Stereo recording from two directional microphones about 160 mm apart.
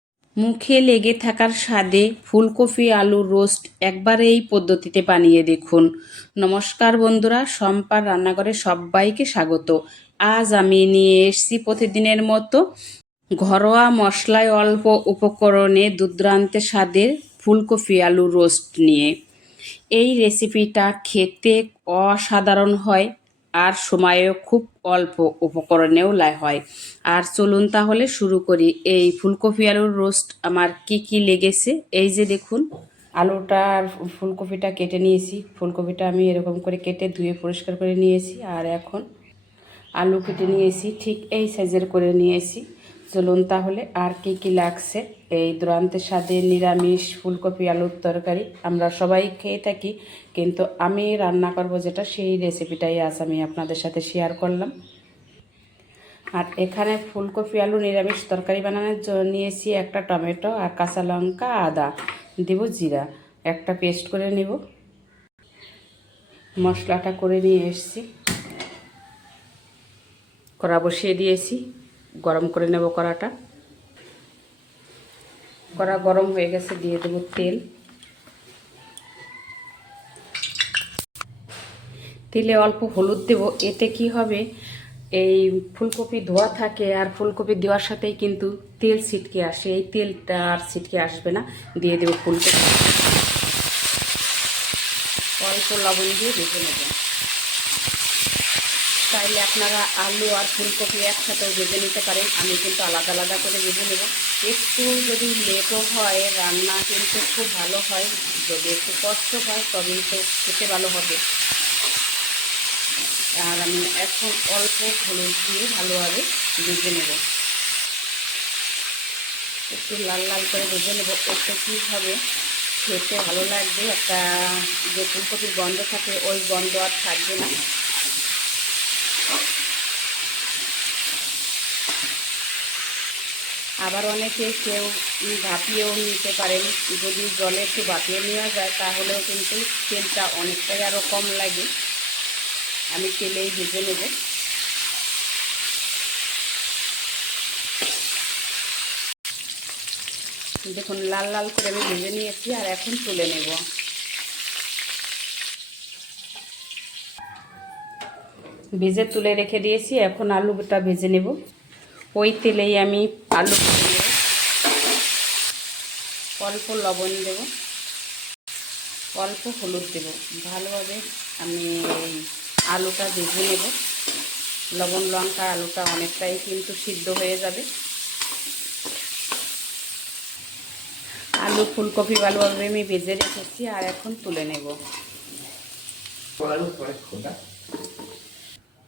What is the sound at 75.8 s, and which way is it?
Speech, centre (ahead or behind).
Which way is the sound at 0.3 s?
5° left (ahead or behind).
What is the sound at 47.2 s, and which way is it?
Speech, 10° right (ahead or behind).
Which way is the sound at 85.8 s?
15° left (ahead or behind).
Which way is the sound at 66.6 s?
10° right (ahead or behind).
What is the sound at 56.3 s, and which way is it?
Speech, 10° right (ahead or behind).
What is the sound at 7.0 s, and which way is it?
Speech, 5° left (ahead or behind).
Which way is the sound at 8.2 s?
5° left (ahead or behind).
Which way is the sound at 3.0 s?
5° left (ahead or behind).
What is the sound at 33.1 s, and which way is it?
Speech, 5° right (ahead or behind).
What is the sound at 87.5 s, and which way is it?
A woman's voice, centre (ahead or behind).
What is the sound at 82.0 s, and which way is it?
A woman's voice, 10° right (ahead or behind).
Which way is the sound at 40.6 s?
10° right (ahead or behind).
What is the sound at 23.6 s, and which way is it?
Speech, centre (ahead or behind).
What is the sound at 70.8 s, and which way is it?
Speech, 5° right (ahead or behind).